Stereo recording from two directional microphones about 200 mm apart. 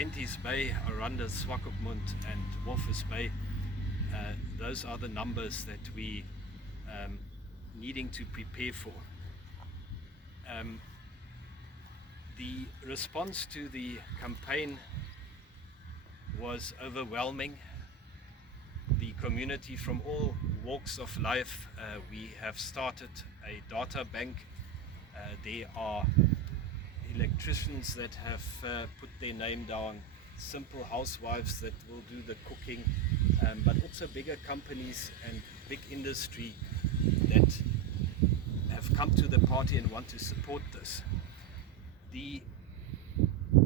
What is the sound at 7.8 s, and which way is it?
Speech, 5° left (ahead or behind).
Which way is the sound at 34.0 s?
65° left (ahead or behind).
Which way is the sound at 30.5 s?
45° left (ahead or behind).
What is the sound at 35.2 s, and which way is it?
Speech, 50° left (ahead or behind).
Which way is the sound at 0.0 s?
10° left (ahead or behind).